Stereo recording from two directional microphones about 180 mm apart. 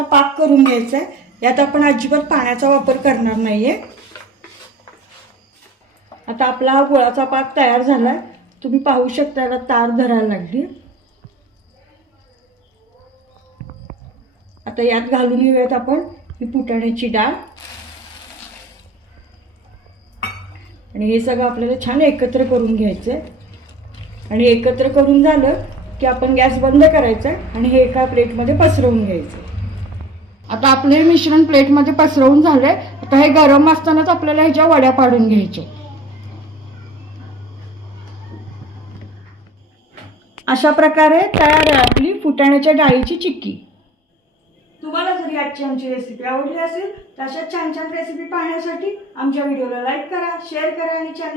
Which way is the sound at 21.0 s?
45° right (ahead or behind).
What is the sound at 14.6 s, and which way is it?
Speech, 45° right (ahead or behind).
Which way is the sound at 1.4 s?
50° right (ahead or behind).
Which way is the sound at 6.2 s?
45° right (ahead or behind).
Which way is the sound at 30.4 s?
30° right (ahead or behind).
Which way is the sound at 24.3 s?
40° right (ahead or behind).